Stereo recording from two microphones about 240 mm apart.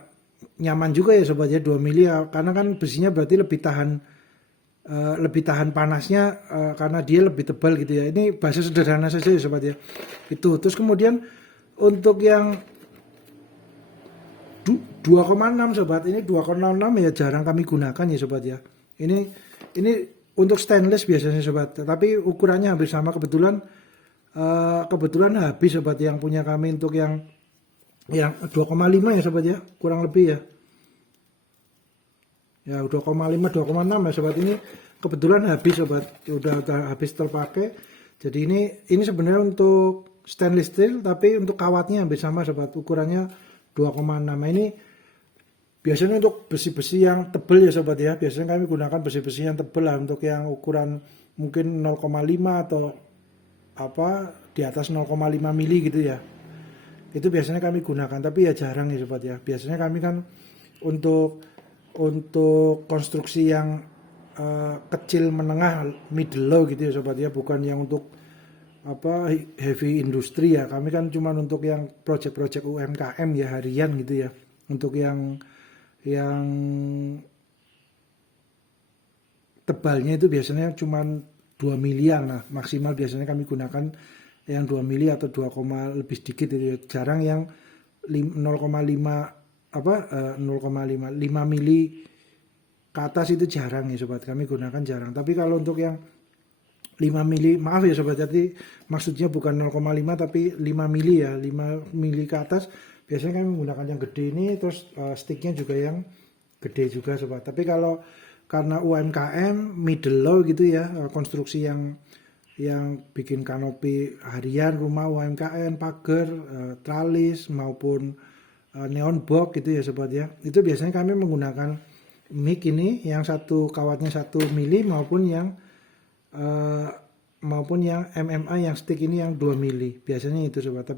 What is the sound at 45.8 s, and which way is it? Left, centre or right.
Speech, left.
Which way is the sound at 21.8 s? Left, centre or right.
Left.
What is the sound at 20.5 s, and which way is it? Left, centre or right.
Speech, left.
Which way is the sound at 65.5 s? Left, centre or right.
Left.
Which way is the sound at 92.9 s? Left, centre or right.
Left.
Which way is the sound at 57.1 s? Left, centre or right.
Left.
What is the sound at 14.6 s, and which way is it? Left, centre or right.
Speech, left.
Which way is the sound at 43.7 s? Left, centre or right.
Left.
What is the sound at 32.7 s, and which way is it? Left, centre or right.
Speech, left.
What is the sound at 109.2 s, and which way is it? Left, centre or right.
Speech, left.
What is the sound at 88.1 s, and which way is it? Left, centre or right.
Speech, left.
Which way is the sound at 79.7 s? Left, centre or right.
Left.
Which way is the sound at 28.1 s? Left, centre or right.
Left.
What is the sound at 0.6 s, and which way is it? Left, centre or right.
Speech, left.